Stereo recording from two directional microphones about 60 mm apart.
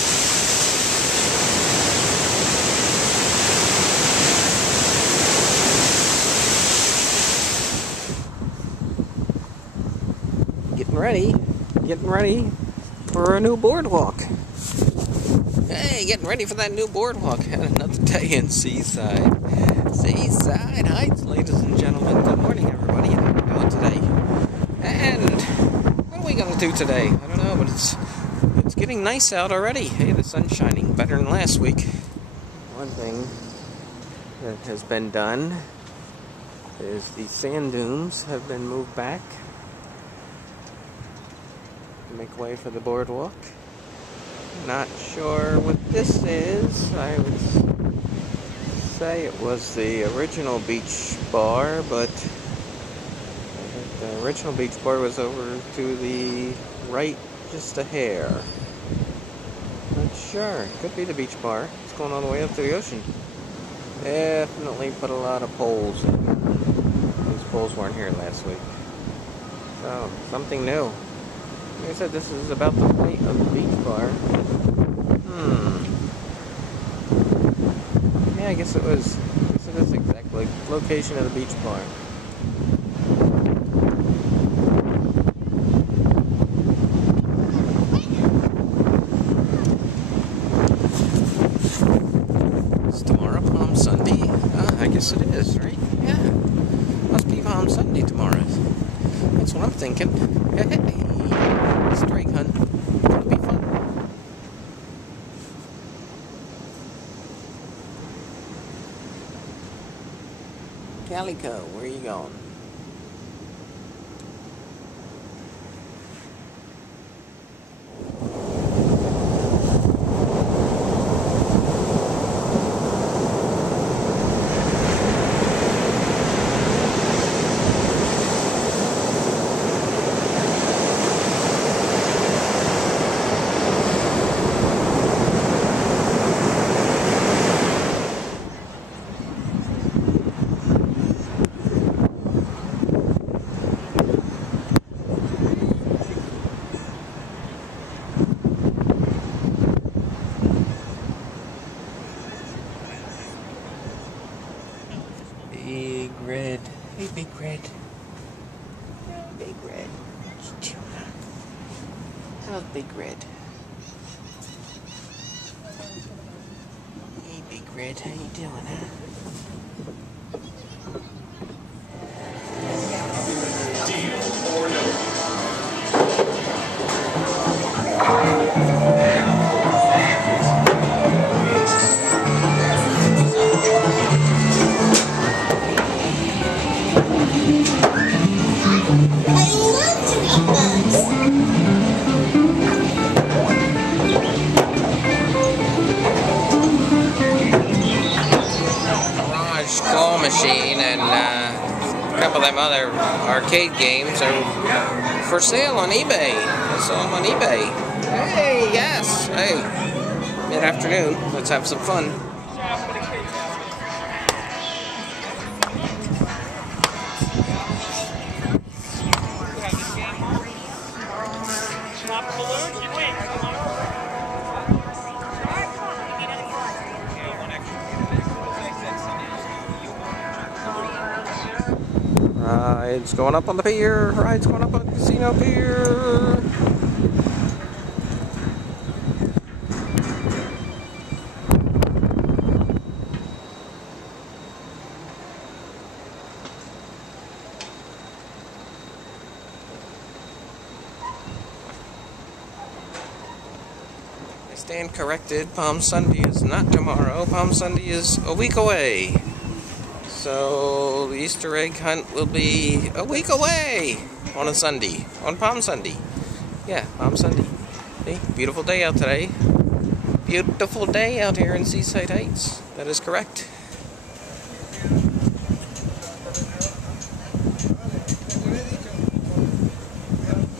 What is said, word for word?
Getting ready, getting ready for a new boardwalk. Hey, getting ready for that new boardwalk. Had another day in Seaside. Seaside Heights, ladies and gentlemen. Good morning, everybody. How are we doing today? And what are we going to do today? I don't know, but it's it's getting nice out already. Hey, the sun's shining better than last week. One thing that has been done is the sand dunes have been moved back to make way for the boardwalk. Not sure what this is. I would say it was the original beach bar, but the original beach bar was over to the right just a hair. Not sure. Could be the beach bar. It's going all the way up to the ocean. Definitely put a lot of poles in. These poles weren't here last week. So, something new. Like I said, this is about the height of the beach bar. Hmm. Yeah, I guess it was. I guess it is exactly location of the beach bar. Is tomorrow Palm Sunday? Uh, I guess it is, right? Yeah. Must be Palm Sunday tomorrow. That's what I'm thinking. Hey. Strike hunt. It'll be fun. Calico, where are you going? Big Red. Hey, Big Red. Yeah, Big Red. How's Big Red? Hey, Big Red. How you doing, huh? Deal or no? Claw machine and uh, a couple of them other arcade games are for sale on eBay. I saw them on eBay. Hey, yes. Hey, mid-afternoon. Let's have some fun. Rides going up on the pier. Rides going up on the casino pier. I stand corrected. Palm Sunday is not tomorrow. Palm Sunday is a week away. So, the Easter egg hunt will be a week away on a Sunday, on Palm Sunday. Yeah, Palm Sunday. See, beautiful day out today. Beautiful day out here in Seaside Heights. That is correct.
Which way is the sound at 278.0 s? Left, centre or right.
Centre.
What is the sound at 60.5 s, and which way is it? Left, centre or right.
Speech, centre.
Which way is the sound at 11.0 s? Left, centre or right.
Centre.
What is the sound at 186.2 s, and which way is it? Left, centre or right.
Music, centre.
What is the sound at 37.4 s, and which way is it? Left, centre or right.
Speech, right.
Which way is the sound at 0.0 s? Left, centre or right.
Centre.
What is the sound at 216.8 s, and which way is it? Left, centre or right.
Music, centre.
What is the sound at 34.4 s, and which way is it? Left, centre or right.
Speech, right.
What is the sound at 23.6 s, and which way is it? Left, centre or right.
Vehicle, centre.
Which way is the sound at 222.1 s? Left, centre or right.
Right.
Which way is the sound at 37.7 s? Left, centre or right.
Right.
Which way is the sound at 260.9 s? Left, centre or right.
Centre.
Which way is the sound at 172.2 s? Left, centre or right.
Centre.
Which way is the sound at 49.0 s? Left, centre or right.
Right.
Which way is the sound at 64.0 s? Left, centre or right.
Centre.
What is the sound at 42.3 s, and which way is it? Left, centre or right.
Speech, right.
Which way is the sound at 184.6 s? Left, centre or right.
Centre.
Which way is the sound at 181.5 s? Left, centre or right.
Right.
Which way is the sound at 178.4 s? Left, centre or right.
Centre.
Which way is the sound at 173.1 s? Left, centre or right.
Centre.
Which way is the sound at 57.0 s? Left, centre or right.
Right.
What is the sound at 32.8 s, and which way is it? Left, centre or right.
Vehicle, right.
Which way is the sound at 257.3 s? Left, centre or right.
Centre.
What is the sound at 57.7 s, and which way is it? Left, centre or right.
Speech, centre.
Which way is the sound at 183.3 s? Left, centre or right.
Centre.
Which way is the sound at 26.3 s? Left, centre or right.
Centre.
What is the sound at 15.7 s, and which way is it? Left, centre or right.
Speech, centre.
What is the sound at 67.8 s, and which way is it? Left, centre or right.
Speech, centre.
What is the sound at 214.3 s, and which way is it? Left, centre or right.
Chop, centre.